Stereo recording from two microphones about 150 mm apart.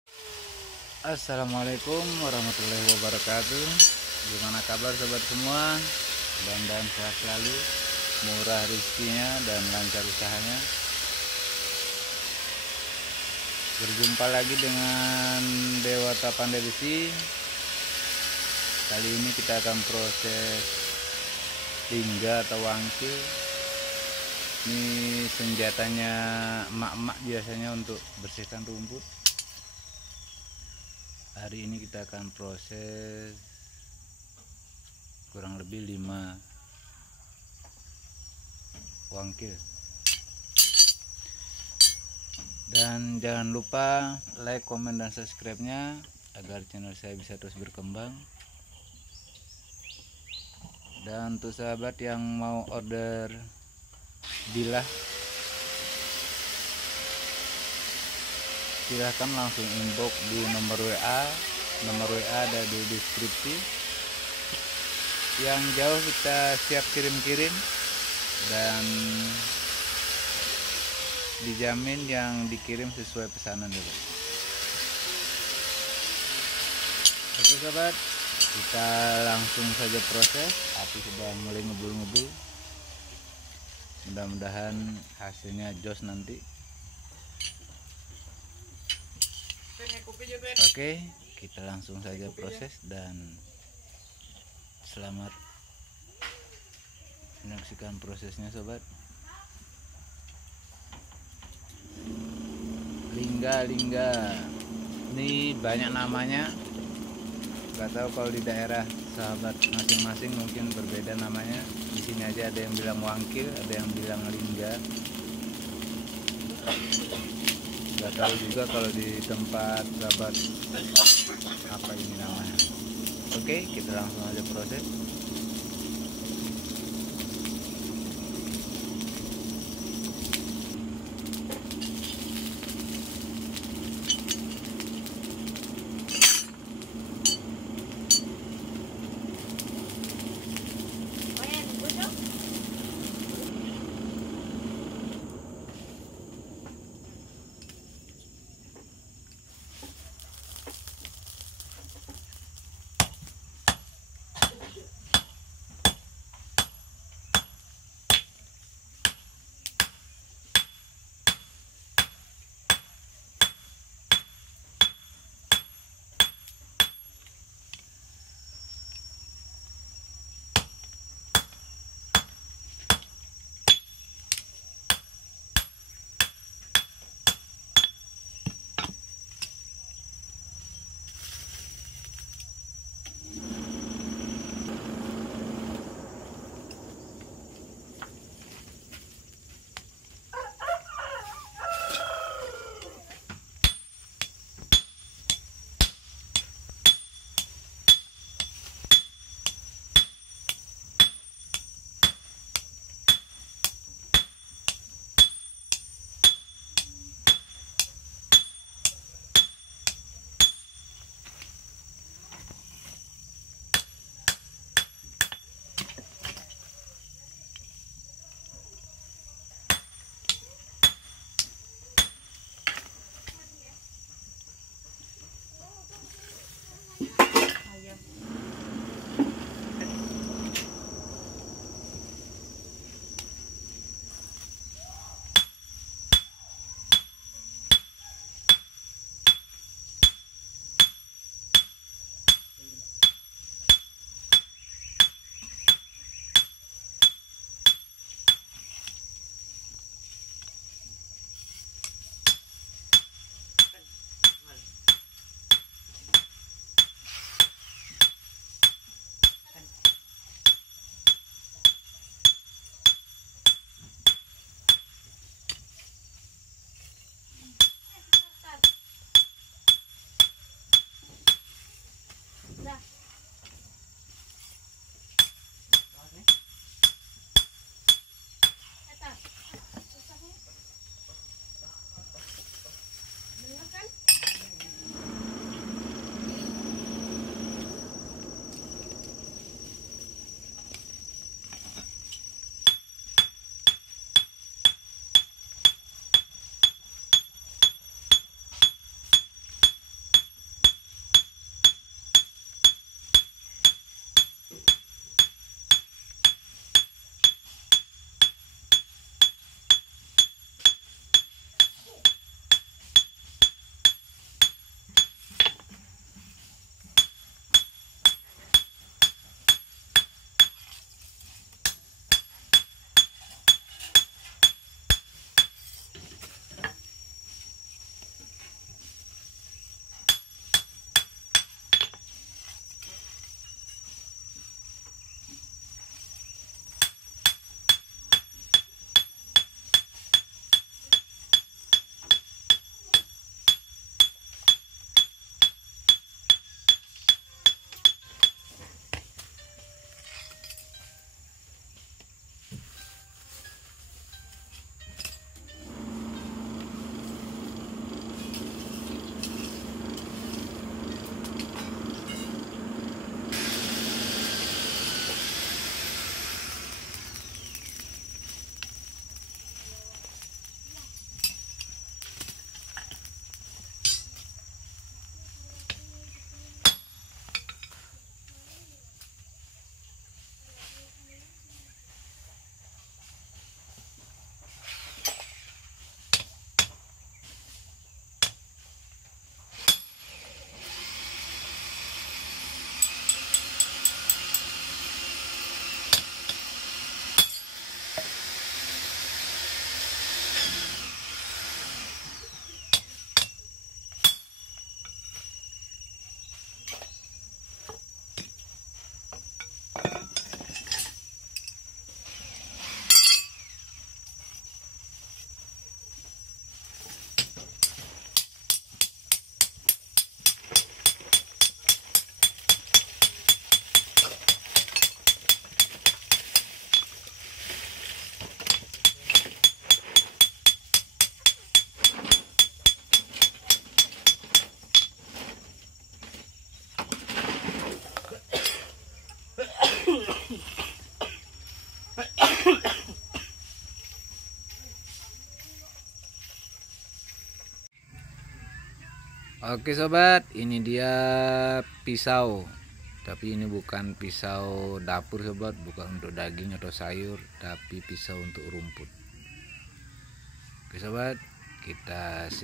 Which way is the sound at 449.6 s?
10° left (ahead or behind).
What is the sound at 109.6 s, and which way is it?
Speech, 15° right (ahead or behind).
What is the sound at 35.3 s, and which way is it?
Speech, 20° left (ahead or behind).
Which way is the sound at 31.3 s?
25° left (ahead or behind).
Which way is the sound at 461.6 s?
5° left (ahead or behind).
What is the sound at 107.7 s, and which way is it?
Speech, 15° left (ahead or behind).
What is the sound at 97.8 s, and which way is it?
Speech, 25° left (ahead or behind).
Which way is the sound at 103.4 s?
20° left (ahead or behind).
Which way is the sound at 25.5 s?
15° left (ahead or behind).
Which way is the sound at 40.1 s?
10° right (ahead or behind).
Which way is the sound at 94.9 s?
30° left (ahead or behind).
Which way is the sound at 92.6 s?
20° left (ahead or behind).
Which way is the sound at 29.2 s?
10° right (ahead or behind).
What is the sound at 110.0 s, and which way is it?
Speech, 20° left (ahead or behind).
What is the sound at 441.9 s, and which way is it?
Cough, 5° right (ahead or behind).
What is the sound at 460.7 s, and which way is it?
Mantra, 10° left (ahead or behind).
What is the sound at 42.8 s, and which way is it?
Speech, 25° left (ahead or behind).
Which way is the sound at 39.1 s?
20° left (ahead or behind).